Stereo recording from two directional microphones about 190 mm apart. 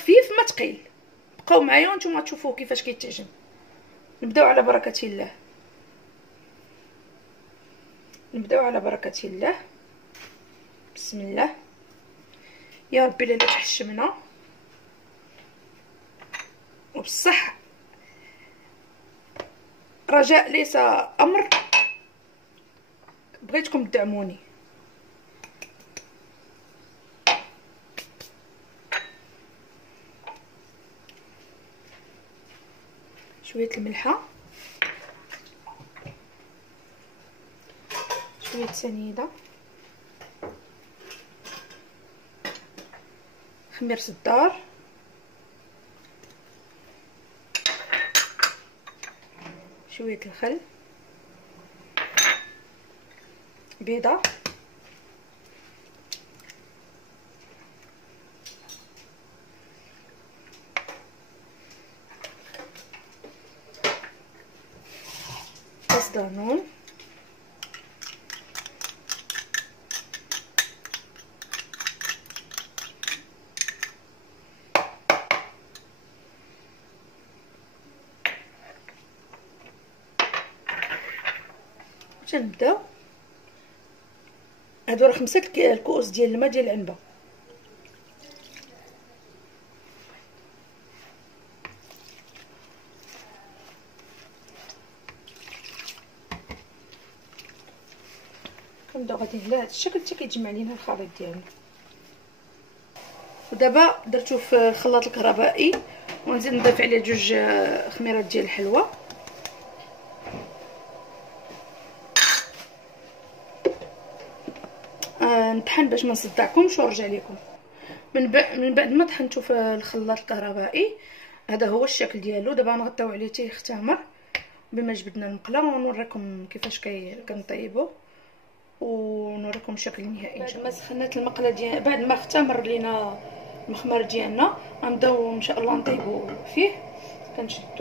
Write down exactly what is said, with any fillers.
خفيف ما ثقيل. بقاو معايا وانتم تشوفوه كيفاش كيتعجن. نبداو على بركه الله، نبداو على بركه الله. بسم الله. يا ربي لا تحشمنا وبصح. رجاء ليس امر، بغيتكم تدعموني. شويه الملحه، شويه سنيده، خميره الدار، شويه الخل، بيضه، دانون، تنبداو. هادو راه خمسة الكؤوس ديال الماء ديال العنبه. كنبداو غاديين على هذا الشكل حتى كيتجمع لينا الخليط ديالنا. ودابا درتو في الخلاط الكهربائي ونزيد نضيف عليه جوج خميرات ديال الحلوى. آه نطحن باش ما نصدعكمش ونرجع لكم. من, من بعد ما طحنتو في الخلاط الكهربائي هذا هو الشكل ديالو. دابا نغطيو عليه حتى يختمر بما جبدنا المقله ونوريكم كيفاش كنطيبو ونوريكم الشكل النهائي. بعد ما سخنات المقله ديال بعد ما اختمر لينا المخمر ديالنا غنبداو ان شاء الله نطيبو فيه. كنشدو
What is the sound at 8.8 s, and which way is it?
Speech, 40° left (ahead or behind).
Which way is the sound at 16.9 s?
45° left (ahead or behind).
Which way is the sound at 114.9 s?
45° left (ahead or behind).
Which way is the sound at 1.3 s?
45° left (ahead or behind).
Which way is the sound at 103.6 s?
50° left (ahead or behind).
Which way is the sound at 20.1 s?
45° left (ahead or behind).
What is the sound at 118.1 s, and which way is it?
A woman's voice, 45° left (ahead or behind).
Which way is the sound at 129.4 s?
45° left (ahead or behind).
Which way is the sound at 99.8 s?
35° left (ahead or behind).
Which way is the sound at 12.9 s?
45° left (ahead or behind).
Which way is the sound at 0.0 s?
45° left (ahead or behind).